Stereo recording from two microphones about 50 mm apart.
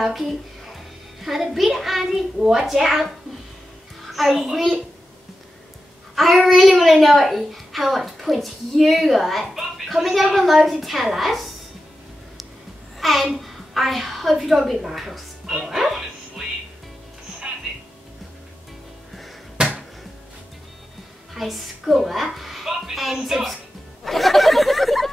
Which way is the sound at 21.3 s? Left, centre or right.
Centre.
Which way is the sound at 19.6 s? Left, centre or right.
Centre.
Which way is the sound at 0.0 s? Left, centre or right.
Centre.